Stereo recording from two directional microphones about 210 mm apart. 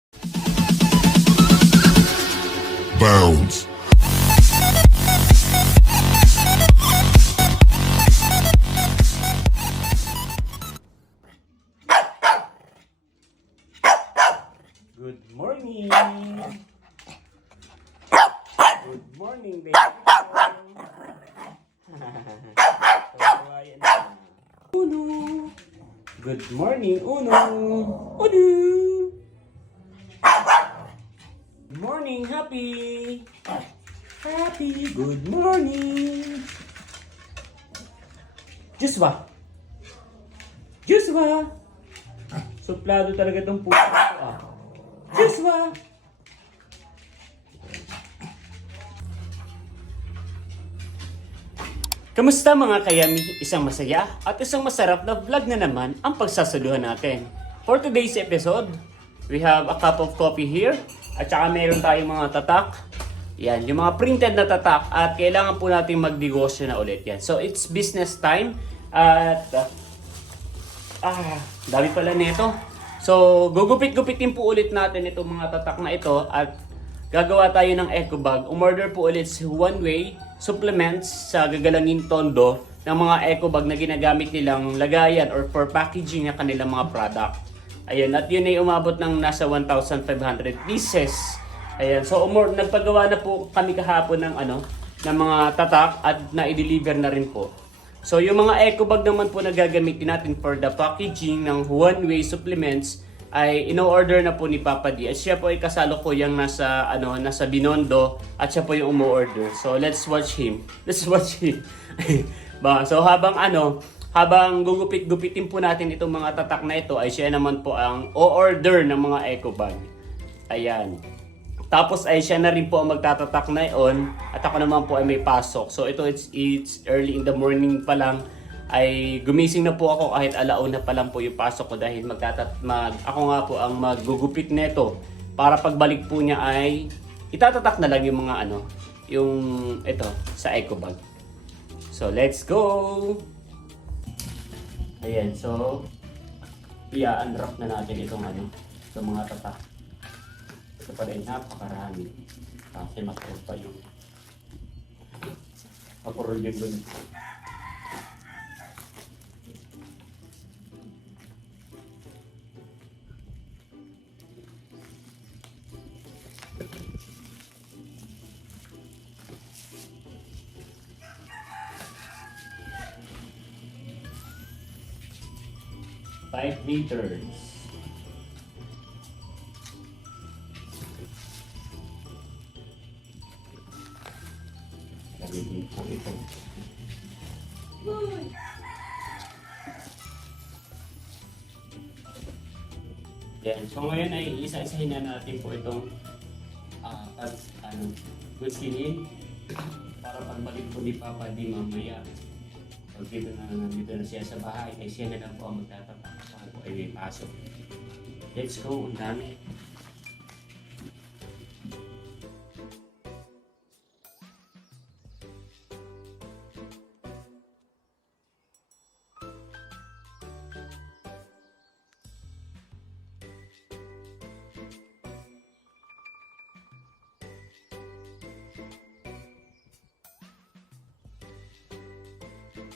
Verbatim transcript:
Bounce. Good morning. Good morning, baby. Uno. Good morning, Uno. Uno. Good morning, Happy. Happy. Good morning. Joshua. Joshua. Suplado talaga itong puso ko ah. Joshua. Kamusta mga kayami? Isang masaya at isang masarap na vlog na naman ang pagsasaluhan natin. For today's episode, we have a cup of coffee here at saka meron tayong mga tatak. Yan, yung mga printed na tatak at kailangan po natin magnegosyo na ulit yan. So it's business time at uh, ah, dami pala nito. So gugupit-gupitin po ulit natin itong mga tatak na ito at gagawa tayo ng eco bag. Umorder po ulit si One Way supplements sa Gagalangin Tondo ng mga eco bag na ginagamit nilang lagayan or for packaging ng kanilang mga product. Ayan, at yun ay umabot ng nasa one thousand five hundred pieces. Ayan, so umor nagpagawa na po kami kahapon ng ano, ng mga tatak at na-deliver na rin po. So yung mga eco bag naman po na gagamitin natin for the packaging ng One Way supplements ay ino-order na po ni Papa D. At siya po ay kasalukuyang nasa ano nasa Binondo at siya po yung umo-order. So let's watch him. Let's watch him. Ba, so habang ano, habang gugupit-gupitin po natin itong mga tatak na ito ay siya naman po ang o-order ng mga eco bag. Ayan. Tapos ay siya na rin po ang magtatatak na iyon at ako naman po ay may pasok. So ito it's, it's early in the morning pa lang. Ay gumising na po ako kahit alauna pa lang po yung pasok ko dahil magtatat mag ako nga po ang maggugupit nito para pagbalik po niya ay itatatak na lang yung mga ano yung ito sa eco bag. So let's go. Ayan, so i-unwrap na natin itong ano itong mga tatak. Ito pala yung napakarami kasi makapag pa yung apurol din doon. five meters. Gagawin po ito. Yan. So ngayon ay isa-isahin na natin po itong uh, at, ano, kutsinin para pagbalik po ni Papa D mamaya. Pag dito na, dito na siya sa bahay, ay siya na lang po ang magtatatak. Ako ay may pasok. Let's go, ang dami.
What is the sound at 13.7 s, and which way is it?
Dog, centre (ahead or behind).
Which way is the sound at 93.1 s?
Centre (ahead or behind).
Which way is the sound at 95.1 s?
Centre (ahead or behind).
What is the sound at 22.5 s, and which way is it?
Dog, centre (ahead or behind).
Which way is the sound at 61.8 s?
Centre (ahead or behind).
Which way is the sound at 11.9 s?
Centre (ahead or behind).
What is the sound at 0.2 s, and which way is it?
Music, centre (ahead or behind).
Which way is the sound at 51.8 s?
Centre (ahead or behind).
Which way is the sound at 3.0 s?
Centre (ahead or behind).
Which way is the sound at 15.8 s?
Centre (ahead or behind).